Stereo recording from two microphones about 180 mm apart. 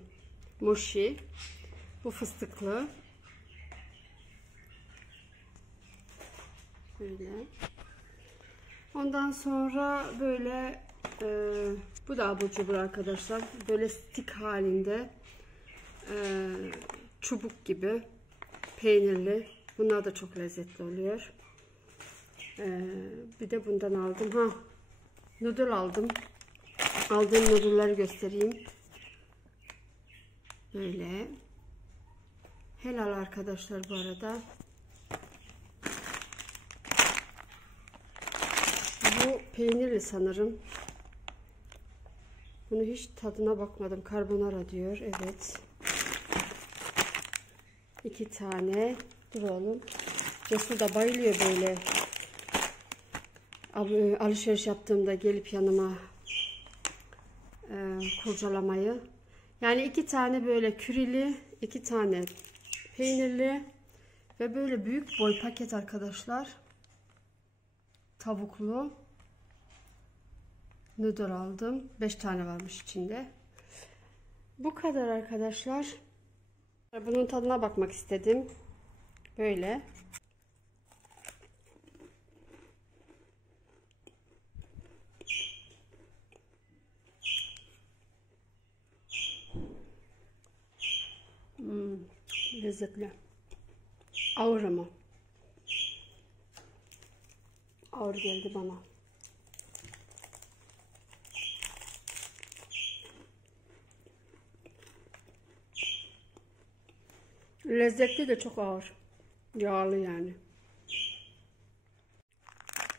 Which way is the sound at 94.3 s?
Centre (ahead or behind).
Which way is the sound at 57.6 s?
5° left (ahead or behind).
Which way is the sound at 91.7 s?
Centre (ahead or behind).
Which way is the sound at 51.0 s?
5° right (ahead or behind).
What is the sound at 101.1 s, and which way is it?
Crumpling, 5° left (ahead or behind).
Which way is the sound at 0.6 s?
5° left (ahead or behind).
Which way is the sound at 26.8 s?
5° left (ahead or behind).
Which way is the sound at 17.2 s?
Centre (ahead or behind).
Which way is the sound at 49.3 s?
25° right (ahead or behind).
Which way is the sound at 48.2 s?
5° right (ahead or behind).